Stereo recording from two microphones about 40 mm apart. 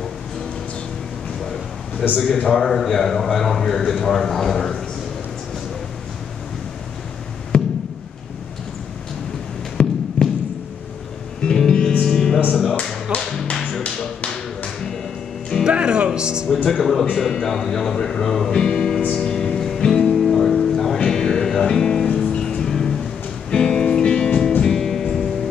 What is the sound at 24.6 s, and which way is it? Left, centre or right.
Music, centre.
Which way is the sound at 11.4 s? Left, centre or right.
Centre.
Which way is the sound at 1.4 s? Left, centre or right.
Centre.